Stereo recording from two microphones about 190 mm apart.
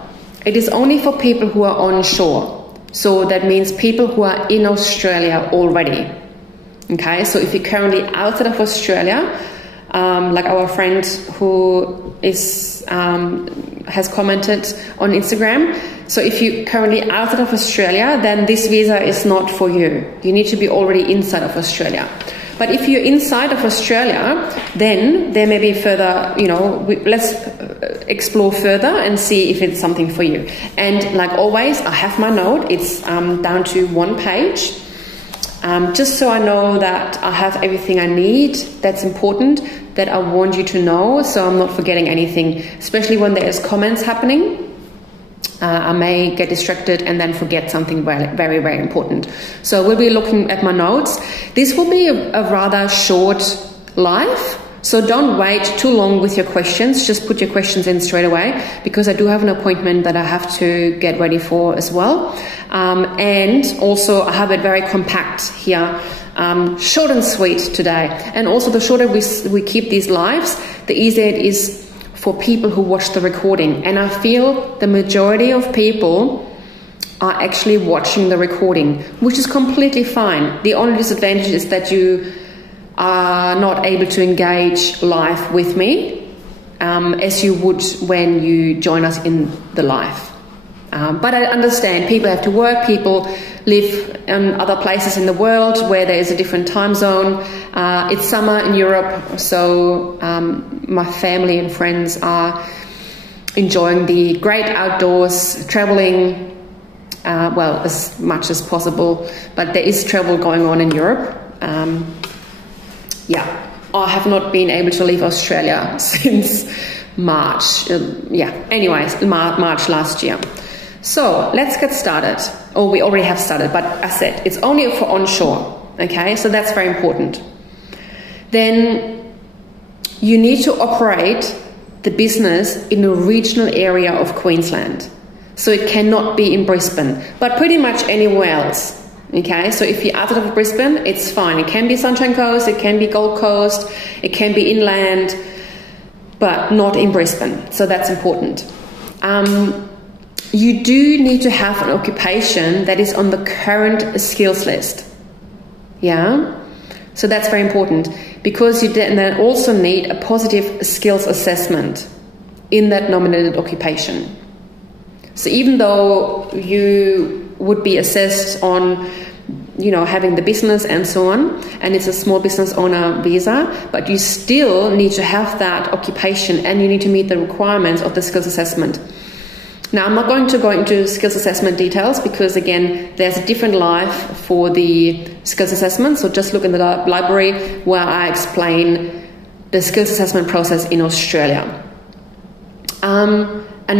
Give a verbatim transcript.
It is only for people who are on shore. So that means people who are in Australia already. Okay, so if you're currently outside of Australia, um, like our friend who is um, has commented on Instagram, so if you're currently outside of Australia, then this visa is not for you. You need to be already inside of Australia. But if you're inside of Australia, then there may be further, you know, we, let's explore further and see if it's something for you. And like always, I have my note. It's um, down to one page. Um, just so I know that I have everything I need that's important, that I want you to know, so I'm not forgetting anything, especially when there's comments happening. Uh, I may get distracted and then forget something very, very, very important. So we'll be looking at my notes. This will be a, a rather short live, so don't wait too long with your questions. Just put your questions in straight away, because I do have an appointment that I have to get ready for as well. Um, and also I have it very compact here. Um, short and sweet today. And also the shorter we, we keep these lives, the easier it is for people who watch the recording. And I feel the majority of people are actually watching the recording, which is completely fine. The only disadvantage is that you are not able to engage live with me um, as you would when you join us in the live. Um, but I understand people have to work, people live in other places in the world where there is a different time zone. Uh, it's summer in Europe, so um, my family and friends are enjoying the great outdoors, traveling, uh, well, as much as possible, but there is travel going on in Europe. Um, yeah, I have not been able to leave Australia since March. Uh, yeah, anyways, Mar March last year. So let's get started. Or we already have started, but I said it's only for onshore. Okay, so that's very important. Then you need to operate the business in a regional area of Queensland. So it cannot be in Brisbane, but pretty much anywhere else. Okay, so if you're out of Brisbane, it's fine. It can be Sunshine Coast, it can be Gold Coast, it can be inland, but not in Brisbane. So that's important. Um, You do need to have an occupation that is on the current skills list. Yeah? So that's very important, because you then also need a positive skills assessment in that nominated occupation. So even though you would be assessed on, you know, having the business and so on, and it's a small business owner visa, but you still need to have that occupation and you need to meet the requirements of the skills assessment. Now, I'm not going to go into skills assessment details because, again, there's a different live for the skills assessment. So just look in the library where I explain the skills assessment process in Australia. Um,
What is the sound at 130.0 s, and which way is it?
A woman's voice, 15° right (ahead or behind).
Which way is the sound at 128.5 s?
15° right (ahead or behind).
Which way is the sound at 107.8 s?
15° right (ahead or behind).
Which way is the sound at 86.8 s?
15° right (ahead or behind).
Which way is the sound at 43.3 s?
15° right (ahead or behind).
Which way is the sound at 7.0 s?
15° right (ahead or behind).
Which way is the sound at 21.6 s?
15° right (ahead or behind).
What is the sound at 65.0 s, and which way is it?
A woman's voice, 15° right (ahead or behind).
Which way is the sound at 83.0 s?
15° right (ahead or behind).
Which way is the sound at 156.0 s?
15° right (ahead or behind).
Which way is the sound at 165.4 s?
15° right (ahead or behind).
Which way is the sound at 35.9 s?
15° right (ahead or behind).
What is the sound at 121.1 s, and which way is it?
A woman's voice, 15° right (ahead or behind).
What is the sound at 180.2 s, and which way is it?
A woman's voice, 15° right (ahead or behind).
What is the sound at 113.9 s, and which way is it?
A woman's voice, 15° right (ahead or behind).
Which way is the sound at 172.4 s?
15° right (ahead or behind).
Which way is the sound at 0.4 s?
15° right (ahead or behind).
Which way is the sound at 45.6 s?
15° right (ahead or behind).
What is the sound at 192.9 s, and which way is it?
A woman's voice, 15° right (ahead or behind).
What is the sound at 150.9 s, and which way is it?
A woman's voice, 20° right (ahead or behind).